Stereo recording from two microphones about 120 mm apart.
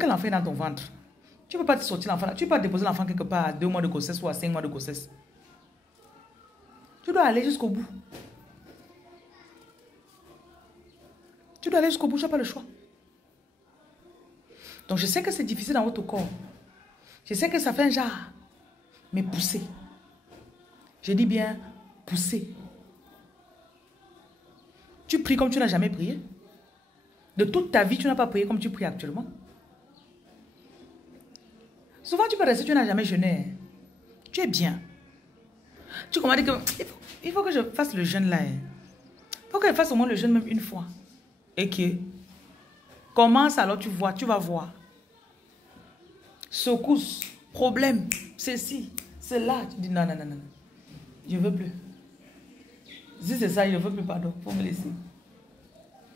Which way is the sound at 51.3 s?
10° right (ahead or behind).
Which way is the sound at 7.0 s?
20° right (ahead or behind).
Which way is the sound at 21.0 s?
20° right (ahead or behind).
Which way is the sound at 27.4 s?
10° right (ahead or behind).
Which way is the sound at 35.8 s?
20° right (ahead or behind).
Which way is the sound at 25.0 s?
20° right (ahead or behind).